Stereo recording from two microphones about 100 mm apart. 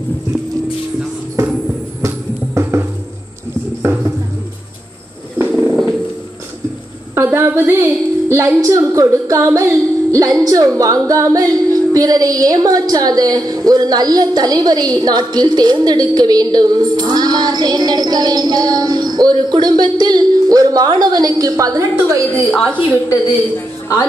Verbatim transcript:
அதாவது லஞ்சம் கொடுக்காமல் லஞ்சம் வாங்காமல் பிறரை ஏமாற்றாத ஒரு நல்ல தலைவரை நாட்டில் தேர்ந்தெடுக்க வேண்டும். ஒரு குடும்பத்தில் ஒரு மாணவனுக்கு பதினெட்டு வயது ஆகிவிட்டது.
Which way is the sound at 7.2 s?
25° right (ahead or behind).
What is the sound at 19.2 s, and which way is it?
A woman's voice, 45° right (ahead or behind).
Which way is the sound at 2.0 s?
30° right (ahead or behind).